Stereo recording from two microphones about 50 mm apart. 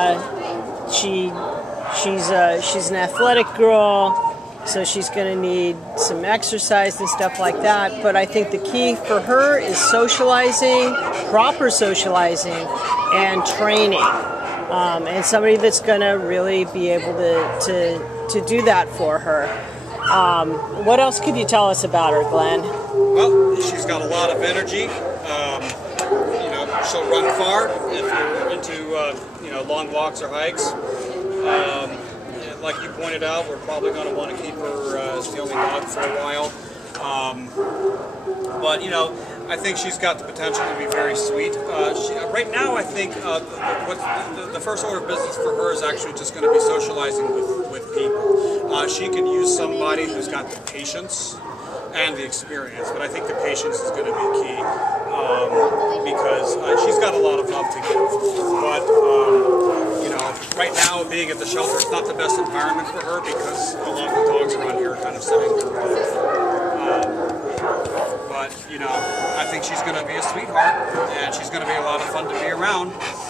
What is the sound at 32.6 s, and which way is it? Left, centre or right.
Speech, centre.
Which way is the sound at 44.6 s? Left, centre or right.
Centre.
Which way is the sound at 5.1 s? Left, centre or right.
Centre.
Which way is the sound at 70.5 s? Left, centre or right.
Centre.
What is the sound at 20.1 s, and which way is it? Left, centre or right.
Speech, centre.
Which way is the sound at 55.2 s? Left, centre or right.
Centre.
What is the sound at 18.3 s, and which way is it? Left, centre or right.
Speech, centre.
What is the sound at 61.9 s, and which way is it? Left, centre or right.
A man's voice, centre.